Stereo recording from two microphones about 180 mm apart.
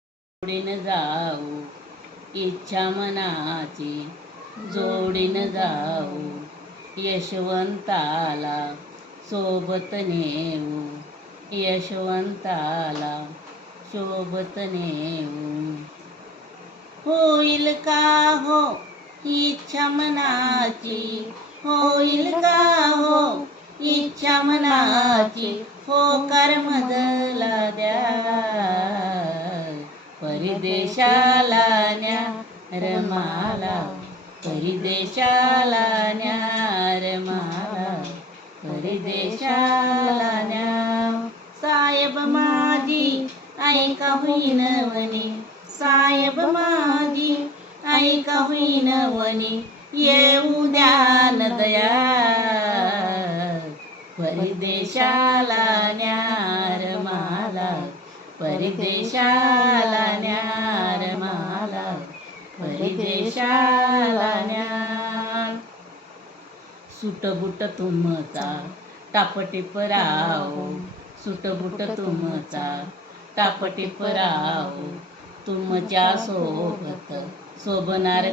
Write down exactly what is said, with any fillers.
जोडीन जाऊ इच्छा मनाची, जोडीन जाऊ यशवंताला सोबत नेऊ, यशवंताला सोबत नेऊ. होईल का हो इच्छा मनाची, होईल का हो इच्छा मनाची, होकार मधला द्या परदेशाला न्या रमाला, परदेशाला न्या रमाला, परदेशाला न्या. साहेब माझी ऐका होईनवनी, साहेब माझी ऐका होईनवनी, येऊ द्यान दया परदेशाला न्या रमाला, परदेशाला न्या रमाला, परदेशाला न्या. सुटबुट तुमचा टापटीप राहो, सुटबुट तुमचा टापटीप राहो, तुमच्या सोबत शोभणार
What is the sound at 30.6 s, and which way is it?
Mantra, 20° right (ahead or behind).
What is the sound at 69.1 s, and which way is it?
Female singing, 15° right (ahead or behind).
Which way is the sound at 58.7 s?
20° right (ahead or behind).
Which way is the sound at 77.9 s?
20° right (ahead or behind).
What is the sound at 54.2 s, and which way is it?
Female singing, 15° right (ahead or behind).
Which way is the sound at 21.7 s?
20° right (ahead or behind).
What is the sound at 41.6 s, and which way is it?
Child singing, 20° right (ahead or behind).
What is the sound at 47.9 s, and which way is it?
Child singing, 15° right (ahead or behind).